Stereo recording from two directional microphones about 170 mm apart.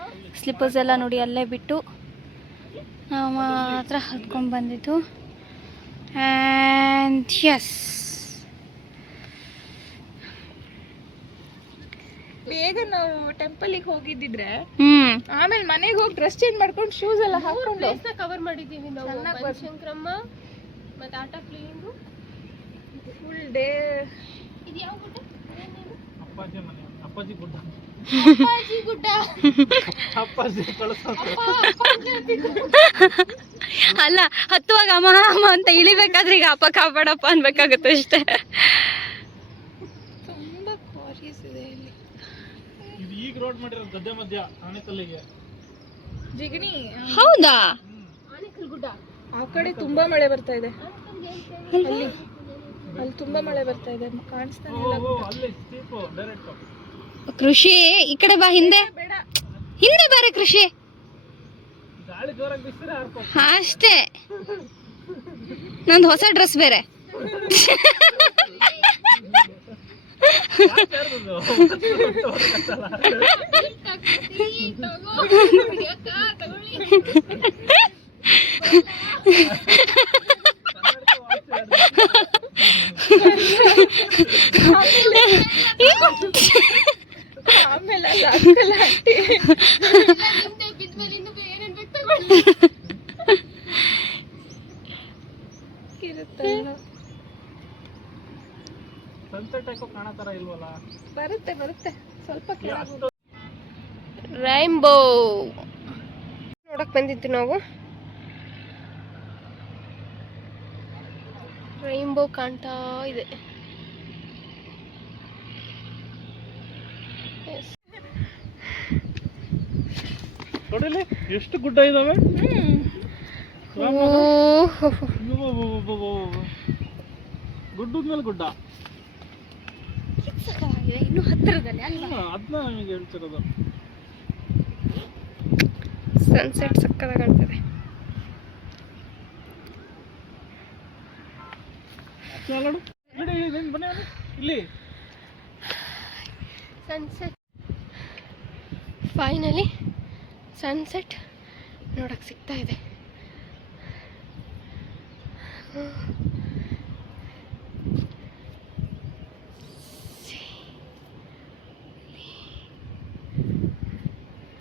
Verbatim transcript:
Slippers ಎಲ್ಲ ನೋಡಿ ಅಲ್ಲೇ ಬಿಟ್ಟು ನಾವು ಮಾತ್ರ ಹತ್ಕೊಂಡು ಬಂದಿದ್ದು. ಆ್ಯಂಡ್ ಎಸ್ ಬೇಗ ನಾವು ಟೆಂಪಲಿಗೆ ಹೋಗಿದ್ದಿದ್ರೆ ಆಮೇಲೆ ಮನೆಗೆ ಹೋಗಿ ಡ್ರೆಸ್ ಚೇಂಜ್ ಮಾಡ್ಕೊಂಡು ಶೂಸ್ ಎಲ್ಲ ಹಾಕೊಂಡು ಕವರ್ ಮಾಡಿದ್ದೀವಿ ನಾವು. ಬನಶಂಕರಮ್ಮ ಮತ್ತು ಆಟ ಪ್ಲೇಯಿಂಗು ಫುಲ್ ಡೇ. ಇದು ಯಾವ ಗುಡ್ಡ? ಅಪ್ಪಾಜಿ ಮನೆ, ಅಪ್ಪಾಜಿ ಗುಡ್ಡ, ಅಪ್ಪಾಜಿ ಗುಡ್ಡ, ಅಪ್ಪಾಜಿ ಕಳಸ ಅಲ್ಲ. ಹತ್ತುವಾಗ ಅಮ್ಮ ಅಮ್ಮ ಅಂತ ಇಳಿಬೇಕಾದ್ರೆ ಈಗ ಅಪ್ಪ ಕಾಪಾಡಪ್ಪ ಅನ್ಬೇಕಾಗುತ್ತೆ ಅಷ್ಟೇ. ತುಂಬಾ ಕ್ವಾರೀಸ್ ಇದೆ ಇಲ್ಲಿ. ಇದು ಈಗ ರೋಡ್ ಮಾಡಿರೋ ಗದ್ದೆ ಮಧ್ಯ ಆನೆಕಲ್ಲಿಗೆ ಜಿಗಣಿ. ಹೌದಾ? ಆನೆಕಲ್ ಗುಡ್ಡ ಆ ಕಡೆ ತುಂಬಾ ಮಳೆ ಬರ್ತಾ ಇದೆ. ಅಲ್ಲಿ ಅಲ್ಲಿ ತುಂಬಾ ಮಳೆ ಬರ್ತಾ ಇದೆ, ಕಾಣಿಸ್ತಾನೆ ಇಲ್ಲ. ಕೃಷಿ ಈ ಕಡೆ ಬಾ, ಹಿಂದೆ ಹಿಂದೆ ಬಾರೆ ಕೃಷಿ. ಅಷ್ಟೇ. ನಂದು ಹೊಸ ಡ್ರೆಸ್ ಬೇರೆ. ಬರುತ್ತೆ ಬರುತ್ತೆ ಸ್ವಲ್ಪ ರೈನ್ಬೋ ನೋಡಕ್ ಬಂದಿತ್ತು ನಾವು. ರೈನ್ಬೋ ಕಾಣ್ತಾ ಇದೆ. ನೋಡಲಿ ಎಷ್ಟು ಗುಡ್ಡ ಇದಾವೆ. ಗುಡ್ಡದ ಮೇಲೆ ಗುಡ್ಡ ಇನ್ನು ಹತ್ತಿರದಲ್ಲಿ ಅಲ್ವಾ? ಅದನ್ನ ನಮಗೆ ಹೇಳ್ತಿರೋದು. ಸನ್ಸೆಟ್ ಸಕ್ಕತ್ತಾಗಿ ಕಾಣ್ತದೆ. ಇಲ್ಲಿ ಸನ್ಸೆಟ್ ಫೈನಲಿ ಸನ್ಸೆಟ್ ನೋಡಕ್ಕೆ ಸಿಗ್ತಾ ಇದೆ.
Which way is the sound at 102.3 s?
45° left (ahead or behind).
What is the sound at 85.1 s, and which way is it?
A child's voice, 40° left (ahead or behind).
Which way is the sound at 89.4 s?
40° left (ahead or behind).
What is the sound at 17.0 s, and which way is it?
Speech, 20° left (ahead or behind).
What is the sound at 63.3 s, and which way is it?
A woman's voice, 55° left (ahead or behind).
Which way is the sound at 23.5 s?
75° left (ahead or behind).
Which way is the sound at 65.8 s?
55° left (ahead or behind).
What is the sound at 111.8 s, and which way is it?
Speech, 5° right (ahead or behind).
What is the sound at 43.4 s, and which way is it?
Speech, 45° left (ahead or behind).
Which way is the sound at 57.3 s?
45° left (ahead or behind).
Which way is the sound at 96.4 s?
30° left (ahead or behind).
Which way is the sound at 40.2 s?
75° left (ahead or behind).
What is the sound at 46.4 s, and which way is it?
Speech, 90° left.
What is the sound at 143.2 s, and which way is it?
Speech, 70° left (ahead or behind).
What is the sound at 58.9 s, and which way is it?
Speech, 70° left (ahead or behind).